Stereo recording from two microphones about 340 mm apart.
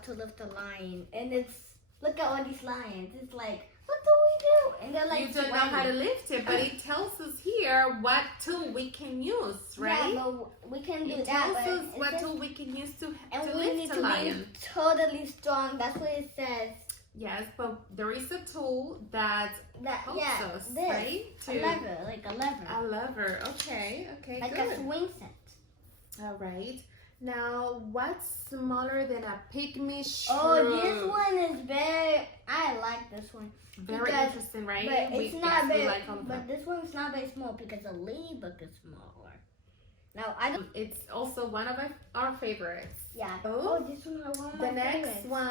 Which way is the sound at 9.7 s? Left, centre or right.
Centre.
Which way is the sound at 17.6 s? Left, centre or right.
Centre.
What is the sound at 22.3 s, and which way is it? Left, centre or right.
A woman's voice, centre.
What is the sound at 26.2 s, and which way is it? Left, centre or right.
A child's voice, centre.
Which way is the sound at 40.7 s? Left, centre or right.
Centre.